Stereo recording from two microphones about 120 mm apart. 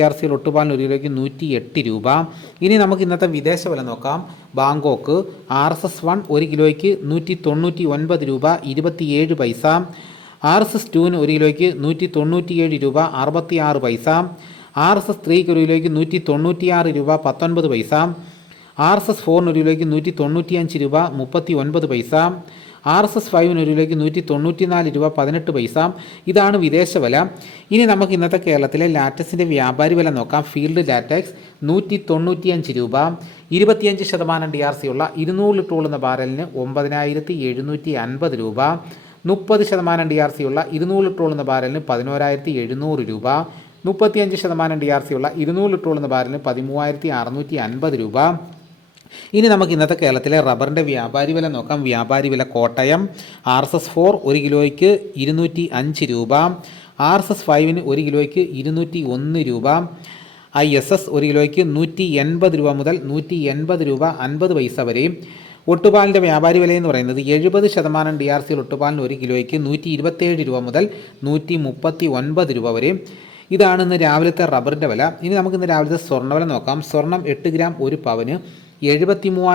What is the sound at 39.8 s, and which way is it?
Speech, 25° left (ahead or behind).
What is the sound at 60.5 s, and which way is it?
A man's voice, 50° left (ahead or behind).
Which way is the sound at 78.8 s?
35° left (ahead or behind).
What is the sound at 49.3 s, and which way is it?
Speech, 40° left (ahead or behind).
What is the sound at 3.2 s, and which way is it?
Speech, 30° left (ahead or behind).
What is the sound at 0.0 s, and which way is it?
Speech, 50° left (ahead or behind).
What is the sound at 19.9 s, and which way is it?
Speech, 50° left (ahead or behind).